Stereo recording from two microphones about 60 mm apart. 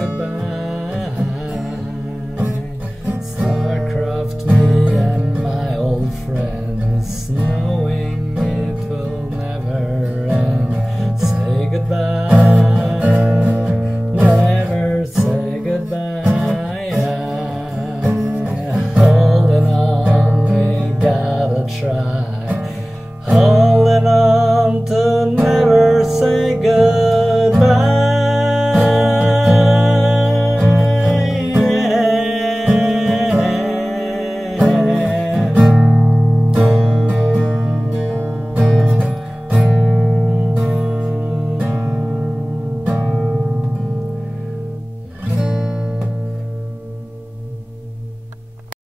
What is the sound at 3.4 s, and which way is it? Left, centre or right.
Music, centre.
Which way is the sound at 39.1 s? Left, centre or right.
Centre.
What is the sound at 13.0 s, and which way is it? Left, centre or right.
Music, centre.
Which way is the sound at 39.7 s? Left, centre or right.
Right.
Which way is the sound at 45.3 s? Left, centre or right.
Centre.